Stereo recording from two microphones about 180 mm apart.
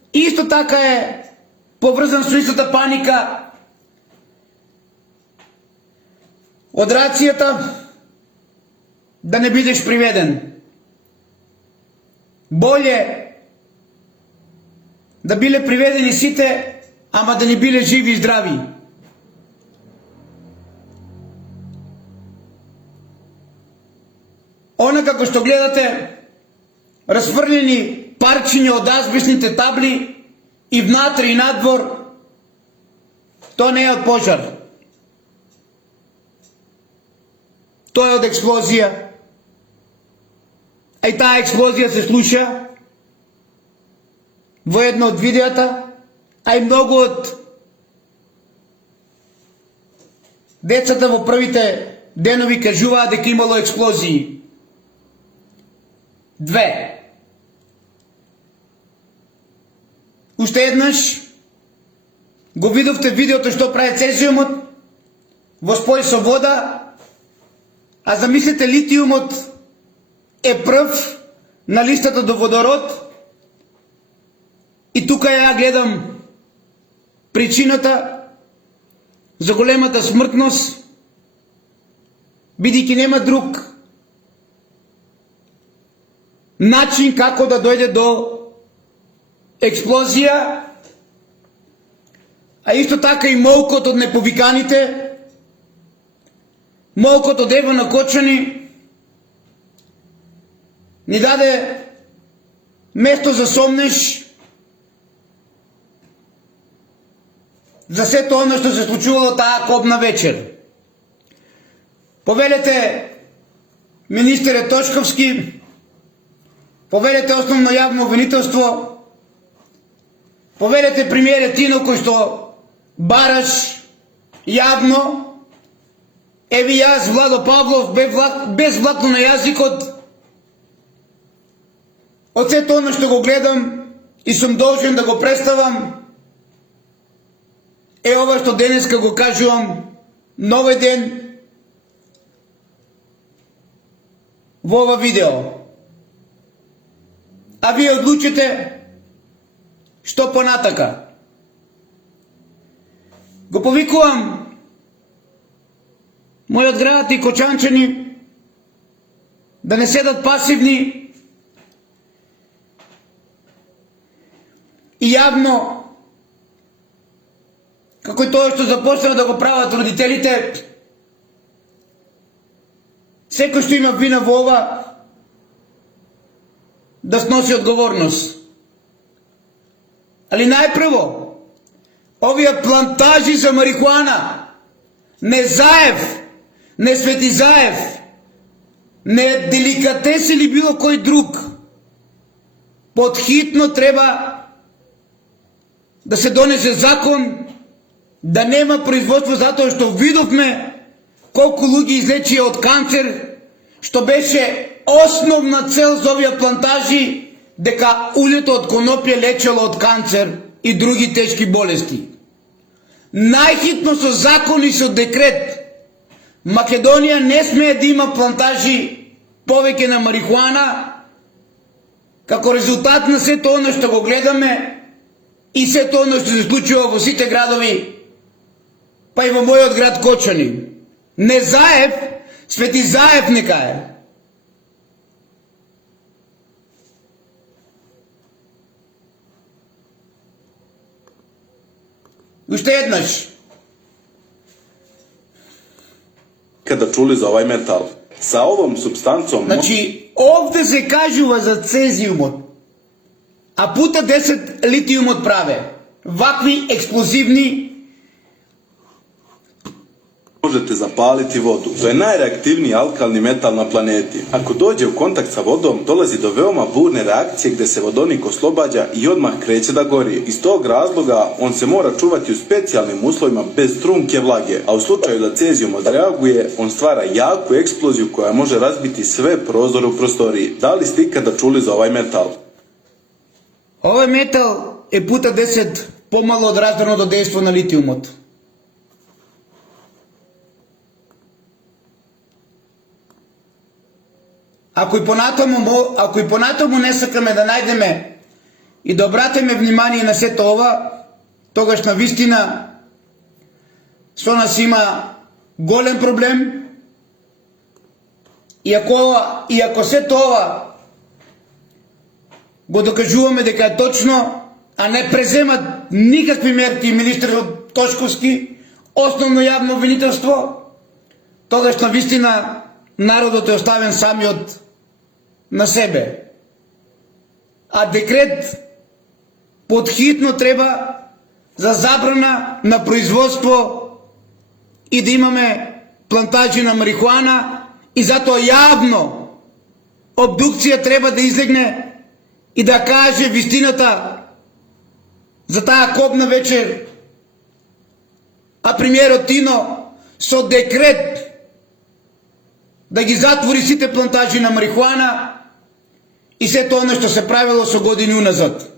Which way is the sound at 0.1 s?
60° left (ahead or behind).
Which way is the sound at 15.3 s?
60° left (ahead or behind).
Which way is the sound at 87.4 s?
65° left (ahead or behind).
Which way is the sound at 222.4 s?
65° left (ahead or behind).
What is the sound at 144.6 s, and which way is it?
A man's voice, 65° left (ahead or behind).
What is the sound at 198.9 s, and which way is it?
A man's voice, 65° left (ahead or behind).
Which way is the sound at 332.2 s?
60° left (ahead or behind).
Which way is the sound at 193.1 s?
65° left (ahead or behind).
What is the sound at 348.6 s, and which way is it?
A man's voice, 65° left (ahead or behind).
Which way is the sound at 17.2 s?
60° left (ahead or behind).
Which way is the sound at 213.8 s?
60° left (ahead or behind).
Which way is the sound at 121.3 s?
55° left (ahead or behind).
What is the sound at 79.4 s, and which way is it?
A man's voice, 50° left (ahead or behind).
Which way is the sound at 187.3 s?
50° left (ahead or behind).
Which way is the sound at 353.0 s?
65° left (ahead or behind).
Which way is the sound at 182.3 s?
55° left (ahead or behind).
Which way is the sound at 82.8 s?
75° left (ahead or behind).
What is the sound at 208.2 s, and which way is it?
A man's voice, 60° left (ahead or behind).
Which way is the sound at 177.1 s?
55° left (ahead or behind).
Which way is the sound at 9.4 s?
60° left (ahead or behind).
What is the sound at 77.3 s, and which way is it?
A man's voice, 55° left (ahead or behind).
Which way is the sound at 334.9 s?
65° left (ahead or behind).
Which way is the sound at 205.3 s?
70° left (ahead or behind).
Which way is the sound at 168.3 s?
55° left (ahead or behind).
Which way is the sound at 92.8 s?
55° left (ahead or behind).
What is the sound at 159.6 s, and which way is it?
A man's voice, 70° left (ahead or behind).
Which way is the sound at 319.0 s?
50° left (ahead or behind).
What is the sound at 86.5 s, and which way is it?
A man's voice, 55° left (ahead or behind).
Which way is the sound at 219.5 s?
60° left (ahead or behind).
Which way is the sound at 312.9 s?
65° left (ahead or behind).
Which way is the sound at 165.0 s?
75° left (ahead or behind).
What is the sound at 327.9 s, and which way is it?
A man's voice, 50° left (ahead or behind).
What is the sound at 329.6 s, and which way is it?
A man's voice, 65° left (ahead or behind).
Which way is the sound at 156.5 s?
50° left (ahead or behind).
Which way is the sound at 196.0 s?
60° left (ahead or behind).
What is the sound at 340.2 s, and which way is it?
A man's voice, 55° left (ahead or behind).